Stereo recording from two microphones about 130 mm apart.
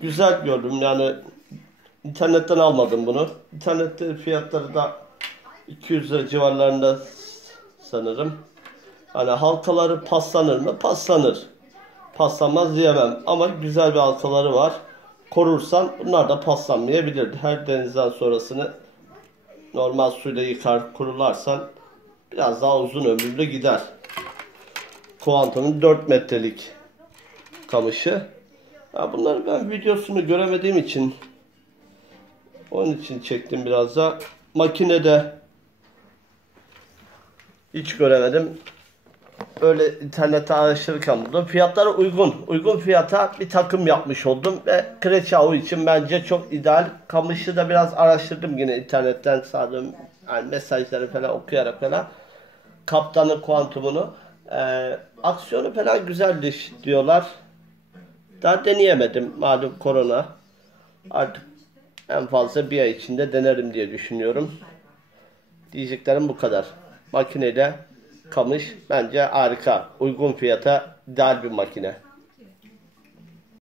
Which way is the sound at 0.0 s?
55° right (ahead or behind).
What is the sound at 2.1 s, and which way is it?
Speech, 50° right (ahead or behind).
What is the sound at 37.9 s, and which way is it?
A man's voice, 20° right (ahead or behind).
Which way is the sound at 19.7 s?
55° right (ahead or behind).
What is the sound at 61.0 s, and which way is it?
Speech, 50° right (ahead or behind).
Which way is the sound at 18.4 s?
60° right (ahead or behind).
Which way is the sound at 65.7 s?
35° right (ahead or behind).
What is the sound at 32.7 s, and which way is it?
A man's voice, 65° right (ahead or behind).